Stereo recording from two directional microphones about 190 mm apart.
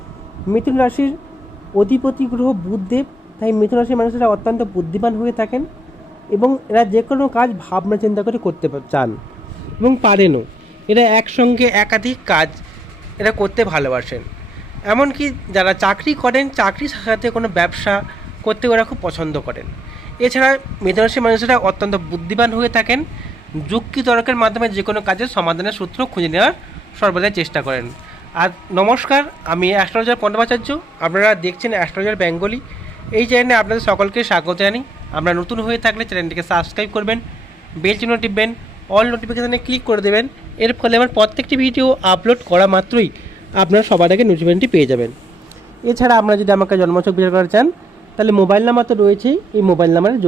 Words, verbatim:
মিথুন রাশির অধিপতি গ্রহ বুধদেব, তাই মিথুন রাশির মানুষেরা অত্যন্ত বুদ্ধিমান হয়ে থাকেন এবং এরা যে কোনো কাজ ভাবনা চিন্তা করে করতে চান এবং পারেনও। এরা একসঙ্গে একাধিক কাজ এরা করতে ভালোবাসেন। এমনকি যারা চাকরি করেন, চাকরির সাথে কোনো ব্যবসা করতে ওরা খুব পছন্দ করেন। এছাড়া মিথুন রাশির মানুষেরা অত্যন্ত বুদ্ধিমান হয়ে থাকেন, যুক্তি তর্কের মাধ্যমে যে কোনো কাজের সমাধানের সূত্র খুঁজে নেওয়ার সর্বদাই চেষ্টা করেন। আর নমস্কার, আমি অ্যাস্ট্রোলজার পণ্ডবাচার্য। আপনারা দেখছেন অ্যাস্ট্রোলজার বেঙ্গলি। এই চ্যানেলে আপনাদের সকলকে স্বাগত জানাই। আমরা নতুন হয়ে থাকলে চ্যানেলটিকে সাবস্ক্রাইব করবেন, বেল চিহ্ন টিপবেন, অল নোটিফিকেশানে ক্লিক করে দেবেন। এর ফলে আমার প্রত্যেকটি ভিডিও আপলোড করা মাত্রই আপনারা সবার আগে নোটিফিকেশনটি পেয়ে যাবেন। এছাড়া আপনারা যদি আমাকে জন্মছক বিচার করতে চান তাহলে মোবাইল নাম্বার তো রয়েছেই, এই মোবাইল নাম্বারে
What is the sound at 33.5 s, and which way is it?
A man's voice, centre (ahead or behind).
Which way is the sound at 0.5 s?
10° left (ahead or behind).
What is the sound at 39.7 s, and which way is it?
Speech, 25° left (ahead or behind).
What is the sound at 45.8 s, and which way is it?
Speech, 15° right (ahead or behind).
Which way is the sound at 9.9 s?
25° right (ahead or behind).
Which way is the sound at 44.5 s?
Centre (ahead or behind).